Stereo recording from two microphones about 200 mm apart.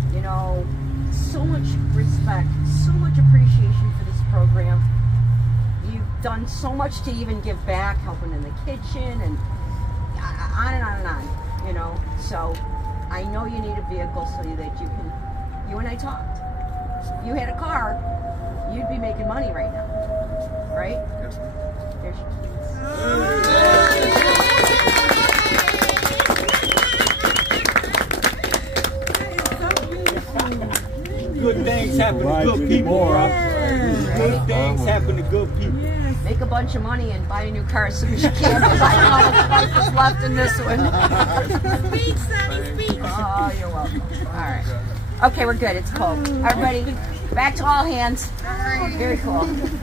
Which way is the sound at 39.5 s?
40° left (ahead or behind).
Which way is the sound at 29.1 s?
40° left (ahead or behind).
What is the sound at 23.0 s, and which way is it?
Run, 60° left (ahead or behind).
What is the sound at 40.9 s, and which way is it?
Music, 60° left (ahead or behind).